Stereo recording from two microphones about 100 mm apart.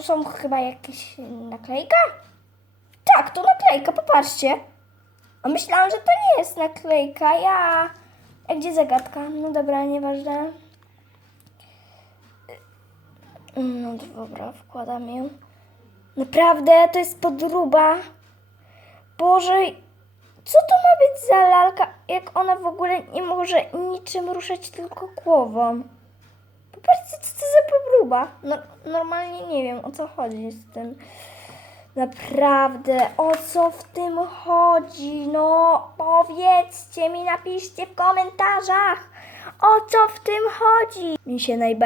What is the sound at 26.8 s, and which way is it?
Speech, 15° left (ahead or behind).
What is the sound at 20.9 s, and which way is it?
A woman's voice, 25° left (ahead or behind).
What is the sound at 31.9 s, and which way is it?
Speech, 25° left (ahead or behind).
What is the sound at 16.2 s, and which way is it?
Speech, 35° left (ahead or behind).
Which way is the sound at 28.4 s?
35° left (ahead or behind).